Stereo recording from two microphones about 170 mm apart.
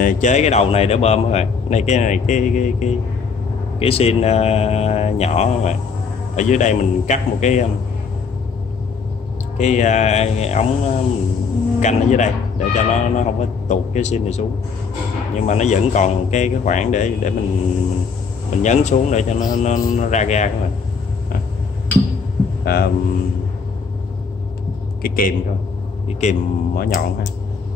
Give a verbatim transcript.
Chế cái đầu này để bơm rồi. Này cái này cái cái cái cái xin uh, nhỏ rồi. Ở dưới đây mình cắt một cái cái uh, ống canh ở dưới đây để cho nó nó không có tụt cái xin này xuống. Nhưng mà nó vẫn còn cái cái khoảng để để mình mình nhấn xuống để cho nó nó, nó ra ga các bạn. À, cái kìm thôi, cái kìm mỏ nhọn ha.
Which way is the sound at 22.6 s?
65° left (ahead or behind).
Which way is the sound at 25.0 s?
60° left (ahead or behind).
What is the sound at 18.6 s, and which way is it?
A man's voice, 45° left (ahead or behind).